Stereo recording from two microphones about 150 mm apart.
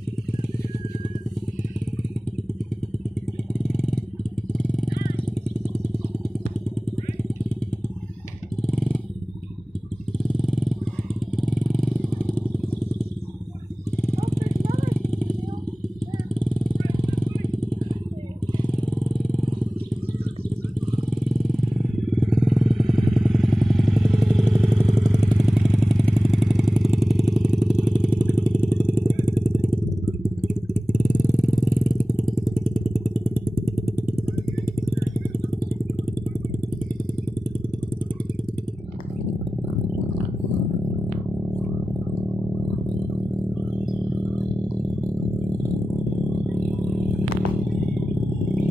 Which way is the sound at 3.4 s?
5° left (ahead or behind).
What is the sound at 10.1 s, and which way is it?
Vehicle, 5° left (ahead or behind).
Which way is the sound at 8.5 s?
5° left (ahead or behind).